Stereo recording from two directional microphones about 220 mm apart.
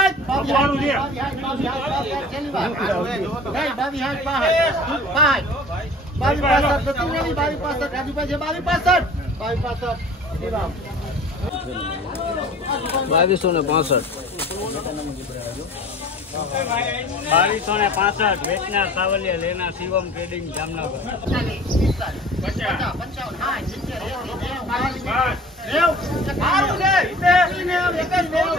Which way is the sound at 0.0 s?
Centre (ahead or behind).